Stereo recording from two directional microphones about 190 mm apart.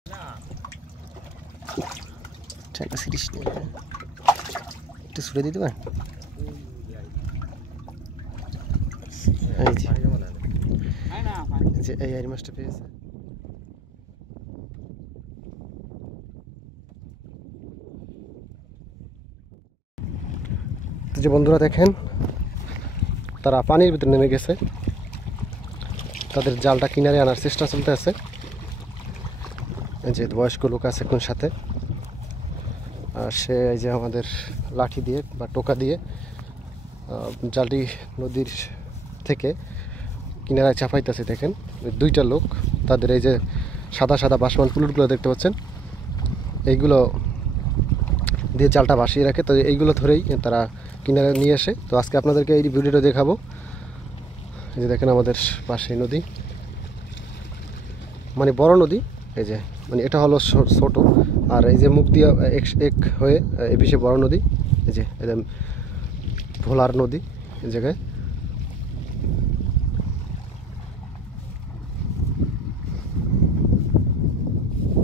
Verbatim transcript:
একটা সিরিজ নিয়ে একটু ছুটে দিতে পারেন। যে এই আর মাছটা পেয়েছে। যে বন্ধুরা দেখেন তারা পানির ভিতরে নেমে গেছে, তাদের জালটা কিনারে আনার চেষ্টা চলতে আছে। যে বয়স্ক লোক আছে কোন সাথে, আর সে এই যে আমাদের লাঠি দিয়ে বা টোকা দিয়ে জালটি নদীর থেকে কিনারায় চাপাইতেছে। দেখেন দুইটা লোক, তাদের এই যে সাদা সাদা বাসমান প্লুটগুলো দেখতে পাচ্ছেন, এইগুলো দিয়ে জালটা ভাসিয়ে রাখে। তো এইগুলো ধরেই তারা কিনারে নিয়ে আসে। তো আজকে আপনাদেরকে এই ভিডিওটা দেখাবো। এই যে দেখেন আমাদের পাশে নদী, মানে বড় নদী। এই যে মানে এটা হলো ছোট, আর এই যে মুখ দিয়ে এক এক হয়ে এ পিছে বড় নদী। এই যে একদম ভোলার নদী এই জায়গায়।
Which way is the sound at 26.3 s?
5° left (ahead or behind).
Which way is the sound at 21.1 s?
15° left (ahead or behind).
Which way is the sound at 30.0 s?
15° left (ahead or behind).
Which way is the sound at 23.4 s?
10° left (ahead or behind).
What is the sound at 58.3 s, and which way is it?
Speech, 5° left (ahead or behind).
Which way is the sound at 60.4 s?
10° left (ahead or behind).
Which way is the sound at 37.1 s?
5° left (ahead or behind).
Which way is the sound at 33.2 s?
15° left (ahead or behind).